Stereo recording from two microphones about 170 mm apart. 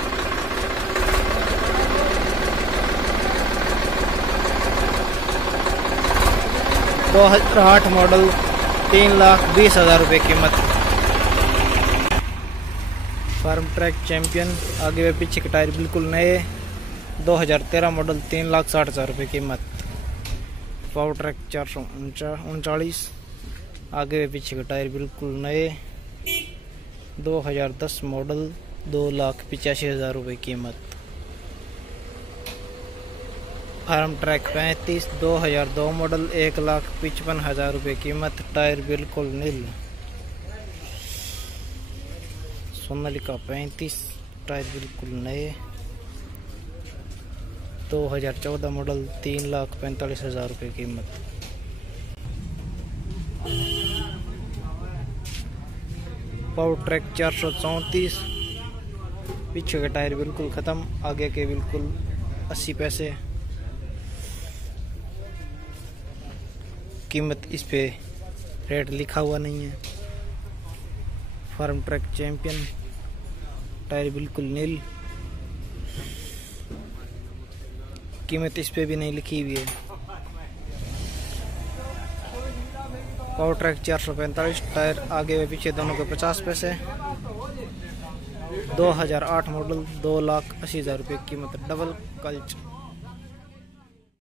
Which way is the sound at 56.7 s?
Centre (ahead or behind).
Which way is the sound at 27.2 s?
15° right (ahead or behind).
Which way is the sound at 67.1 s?
5° left (ahead or behind).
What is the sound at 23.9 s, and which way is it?
Speech, 10° right (ahead or behind).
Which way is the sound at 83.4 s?
5° right (ahead or behind).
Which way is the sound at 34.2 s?
10° right (ahead or behind).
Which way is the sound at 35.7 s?
30° right (ahead or behind).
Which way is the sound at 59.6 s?
15° left (ahead or behind).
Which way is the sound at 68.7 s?
5° right (ahead or behind).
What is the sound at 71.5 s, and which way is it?
Speech, 20° right (ahead or behind).